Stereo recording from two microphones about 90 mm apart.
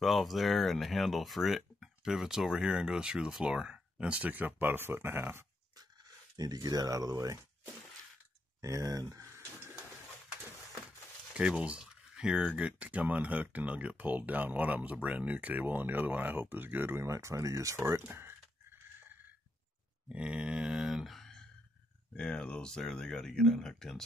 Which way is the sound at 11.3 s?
10° right (ahead or behind).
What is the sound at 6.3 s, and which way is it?
Speech, 45° right (ahead or behind).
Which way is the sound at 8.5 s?
35° right (ahead or behind).